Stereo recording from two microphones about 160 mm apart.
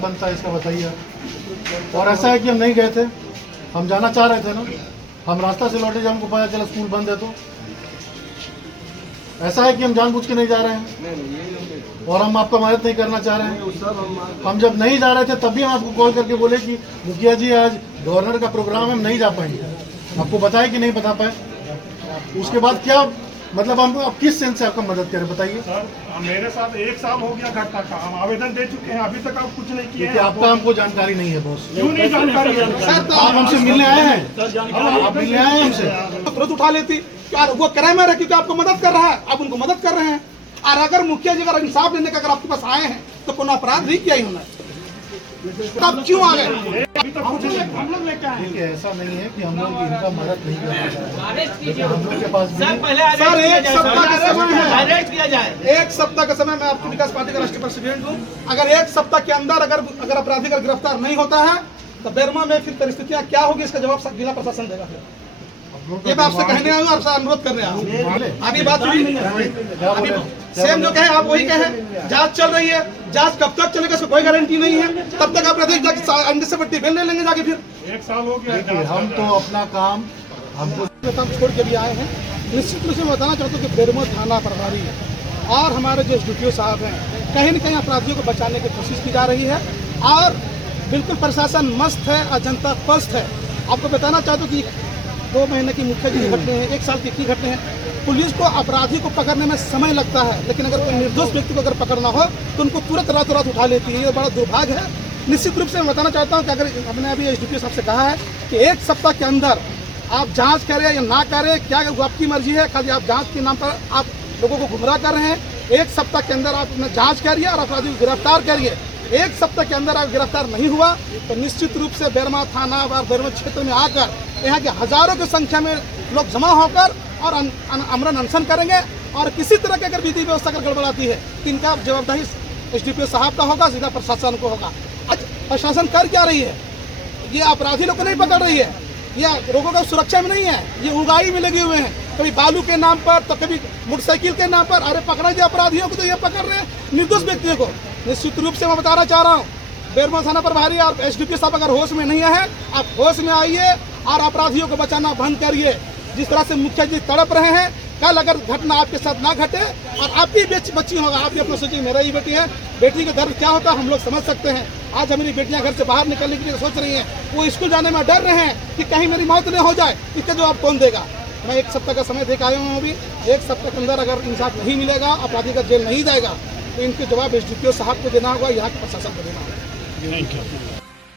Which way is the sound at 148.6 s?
35° left (ahead or behind).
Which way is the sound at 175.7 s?
35° left (ahead or behind).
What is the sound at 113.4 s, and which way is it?
Speech, 25° left (ahead or behind).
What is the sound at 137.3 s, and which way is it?
Speech, 30° left (ahead or behind).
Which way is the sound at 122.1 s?
30° left (ahead or behind).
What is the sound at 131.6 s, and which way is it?
Speech, 30° left (ahead or behind).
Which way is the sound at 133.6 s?
20° left (ahead or behind).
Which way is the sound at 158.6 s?
30° left (ahead or behind).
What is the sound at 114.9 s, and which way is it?
Speech, 30° left (ahead or behind).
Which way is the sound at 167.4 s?
35° left (ahead or behind).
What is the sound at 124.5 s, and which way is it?
Speech, 30° left (ahead or behind).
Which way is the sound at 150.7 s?
30° left (ahead or behind).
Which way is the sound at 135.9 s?
30° left (ahead or behind).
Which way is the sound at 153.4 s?
35° left (ahead or behind).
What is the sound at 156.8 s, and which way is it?
Speech, 25° left (ahead or behind).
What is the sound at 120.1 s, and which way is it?
Speech, 30° left (ahead or behind).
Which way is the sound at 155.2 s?
35° left (ahead or behind).